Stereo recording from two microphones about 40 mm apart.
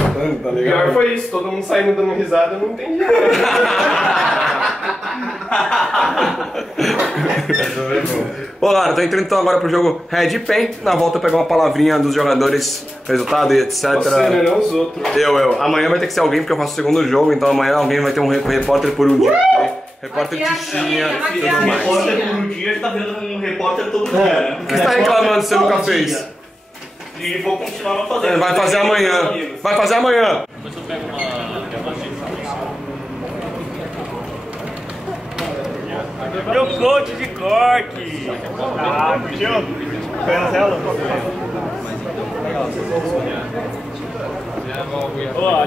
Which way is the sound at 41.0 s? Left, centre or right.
Centre.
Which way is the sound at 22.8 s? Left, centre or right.
Centre.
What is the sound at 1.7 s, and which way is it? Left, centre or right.
A man's voice, centre.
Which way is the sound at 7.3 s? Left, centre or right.
Centre.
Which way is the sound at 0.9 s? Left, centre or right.
Left.